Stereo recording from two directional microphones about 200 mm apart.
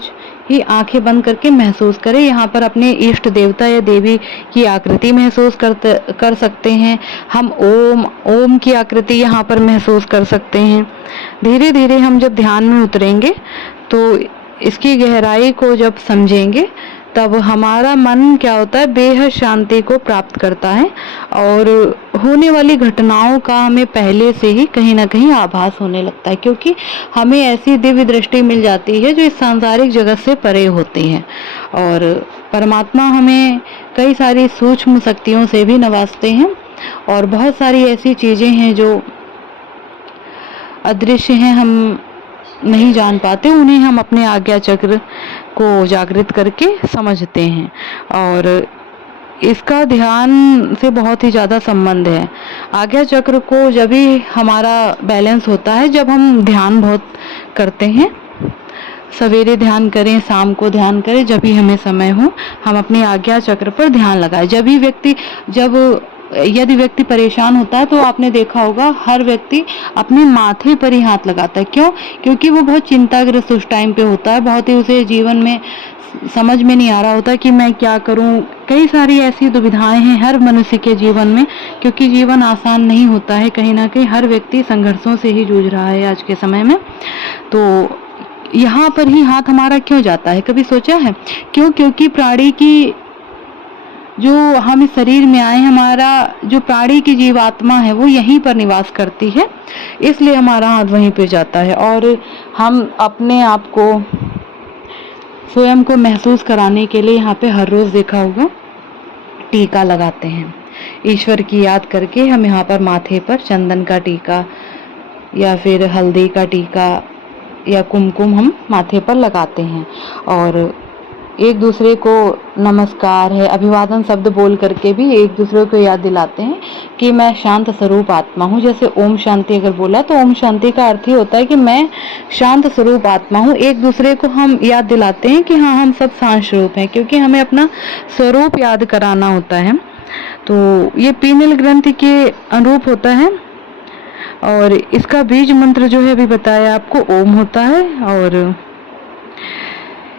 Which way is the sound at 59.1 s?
50° left (ahead or behind).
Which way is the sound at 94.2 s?
40° left (ahead or behind).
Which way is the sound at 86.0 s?
55° left (ahead or behind).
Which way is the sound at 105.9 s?
40° left (ahead or behind).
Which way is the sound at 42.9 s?
45° left (ahead or behind).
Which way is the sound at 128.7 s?
25° left (ahead or behind).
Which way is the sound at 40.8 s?
45° left (ahead or behind).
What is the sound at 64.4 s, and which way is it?
Speech, 50° left (ahead or behind).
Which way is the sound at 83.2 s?
60° left (ahead or behind).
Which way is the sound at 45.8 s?
50° left (ahead or behind).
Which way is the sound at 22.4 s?
45° left (ahead or behind).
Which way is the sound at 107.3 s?
35° left (ahead or behind).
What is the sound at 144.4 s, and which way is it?
Speech, 60° left (ahead or behind).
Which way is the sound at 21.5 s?
55° left (ahead or behind).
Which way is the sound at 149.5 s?
55° left (ahead or behind).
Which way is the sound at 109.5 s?
40° left (ahead or behind).